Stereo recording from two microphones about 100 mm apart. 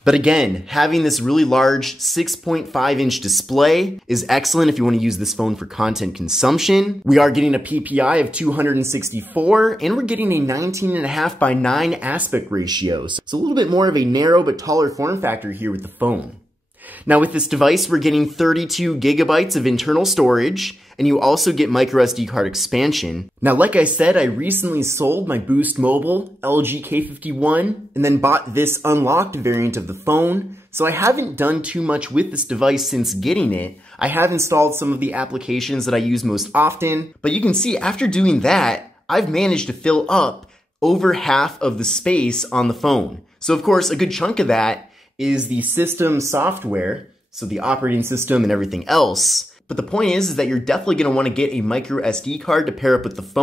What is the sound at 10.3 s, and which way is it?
Speech, 30° right (ahead or behind).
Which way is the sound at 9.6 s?
Centre (ahead or behind).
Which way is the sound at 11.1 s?
Centre (ahead or behind).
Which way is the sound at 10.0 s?
15° right (ahead or behind).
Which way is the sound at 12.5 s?
45° right (ahead or behind).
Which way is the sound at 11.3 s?
10° left (ahead or behind).